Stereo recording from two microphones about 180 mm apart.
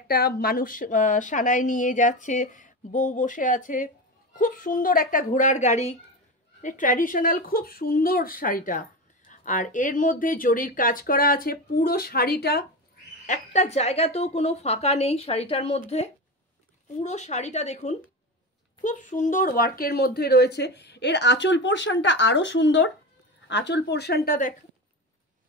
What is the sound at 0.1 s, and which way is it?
Speech, 55° left (ahead or behind).